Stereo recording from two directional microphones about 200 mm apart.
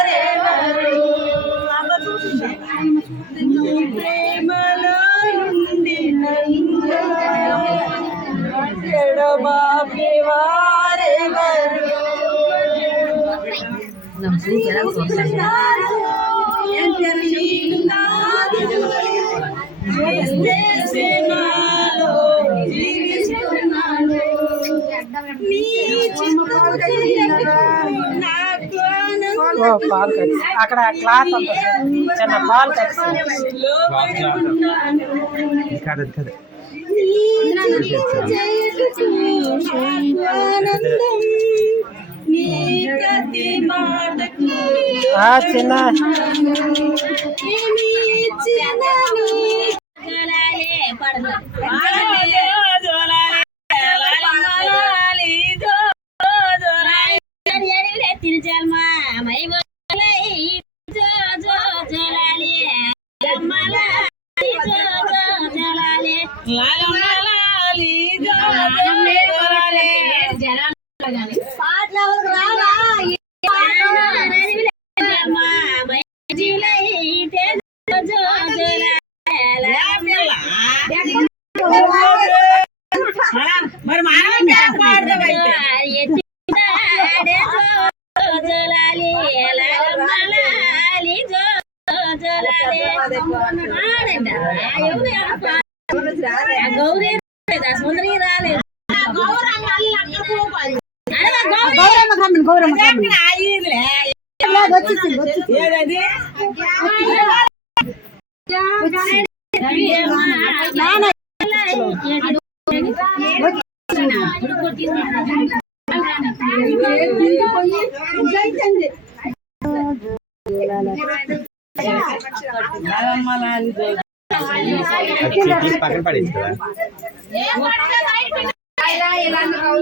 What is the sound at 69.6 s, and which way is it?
Speech, 40° left (ahead or behind).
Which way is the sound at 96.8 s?
60° left (ahead or behind).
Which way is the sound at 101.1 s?
60° left (ahead or behind).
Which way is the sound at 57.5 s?
55° left (ahead or behind).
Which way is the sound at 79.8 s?
40° left (ahead or behind).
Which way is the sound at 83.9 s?
45° left (ahead or behind).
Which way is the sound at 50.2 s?
40° left (ahead or behind).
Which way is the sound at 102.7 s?
45° left (ahead or behind).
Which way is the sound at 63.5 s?
60° left (ahead or behind).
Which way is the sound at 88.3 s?
55° left (ahead or behind).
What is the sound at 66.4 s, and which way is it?
Speech, 25° left (ahead or behind).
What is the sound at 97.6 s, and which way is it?
Children playing, 60° left (ahead or behind).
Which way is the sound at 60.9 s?
60° left (ahead or behind).